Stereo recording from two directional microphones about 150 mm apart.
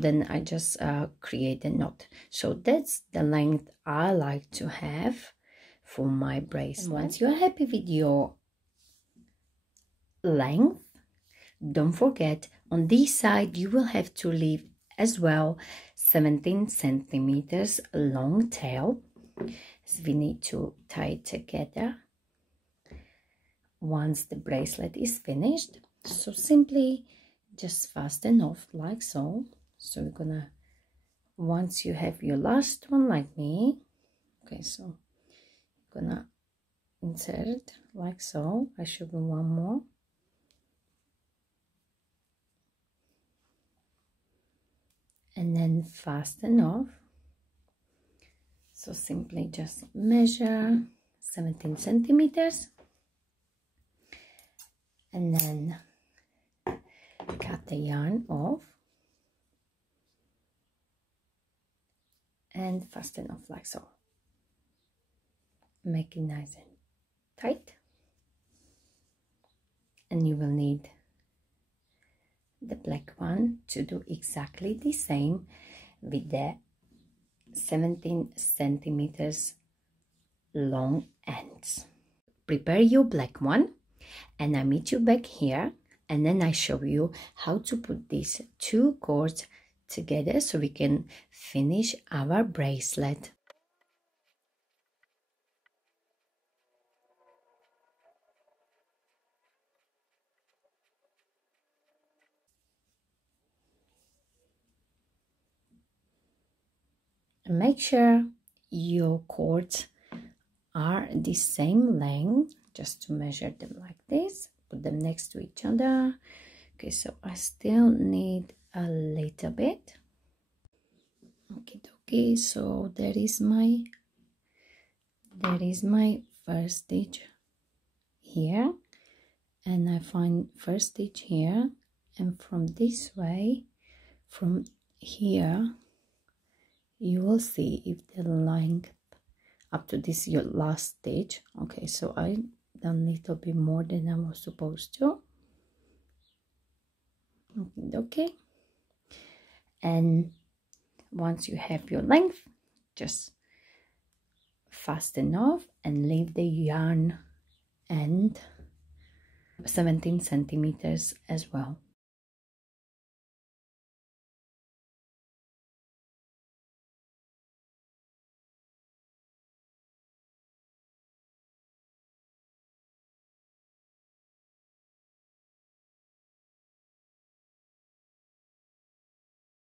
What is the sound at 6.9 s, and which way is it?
Speech, 35° right (ahead or behind).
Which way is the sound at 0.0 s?
Centre (ahead or behind).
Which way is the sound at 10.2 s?
10° right (ahead or behind).